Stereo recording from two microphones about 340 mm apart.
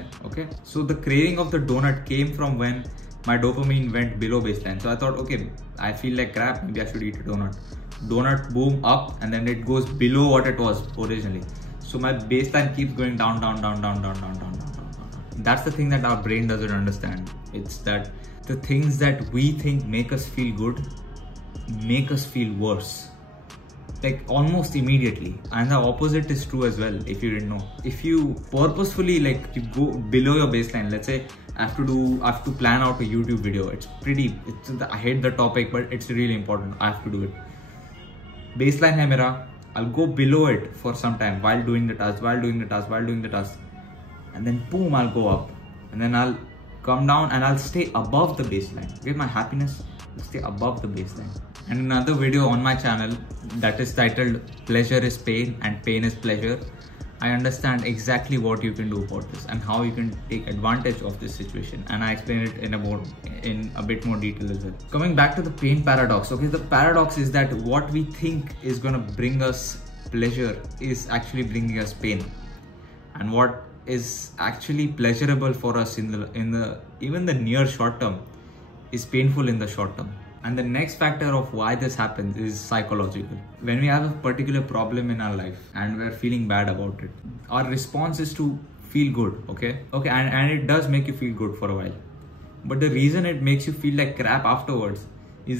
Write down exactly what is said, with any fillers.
Okay, so the craving of the donut came from when my dopamine went below baseline. So I thought, okay, I feel like crap, maybe I should eat a donut. Donut boom up and then it goes below what it was originally. So my baseline keeps going down, down, down, down, down, down, down, down, down, down. That's the thing that our brain doesn't understand. It's that the things that we think make us feel good make us feel worse, like almost immediately. And the opposite is true as well, if you didn't know. If you purposefully like you go below your baseline, let's say I have to do I have to plan out a YouTube video. It's pretty it's I hate the topic, but it's really important. I have to do it. Baseline hai mera, I'll go below it for some time while doing the task, while doing the task, while doing the task, and then boom, I'll go up, and then I'll come down and I'll stay above the baseline. Okay, my happiness will stay above the baseline. And another video on my channel that is titled Pleasure is Pain and Pain is Pleasure, I understand exactly what you can do about this and how you can take advantage of this situation, and I explain it in a more in a bit more detail as well. Coming back to the pain paradox, okay, the paradox is that what we think is going to bring us pleasure is actually bringing us pain, and what is actually pleasurable for us in the in the even the near short term is painful in the short term. And the next factor of why this happens is psychological. When we have a particular problem in our life and we're feeling bad about it, our response is to feel good, okay? Okay, and, and it does make you feel good for a while. But the reason it makes you feel like crap afterwards is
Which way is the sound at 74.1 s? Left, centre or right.
Centre.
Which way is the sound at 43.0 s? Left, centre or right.
Centre.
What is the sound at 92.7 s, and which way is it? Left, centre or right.
Speech, centre.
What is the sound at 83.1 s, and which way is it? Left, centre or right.
Speech, centre.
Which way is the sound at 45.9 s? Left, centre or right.
Centre.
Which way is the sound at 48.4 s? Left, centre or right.
Centre.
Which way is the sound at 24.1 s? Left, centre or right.
Centre.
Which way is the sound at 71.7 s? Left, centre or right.
Centre.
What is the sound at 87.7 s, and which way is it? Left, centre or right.
Speech, centre.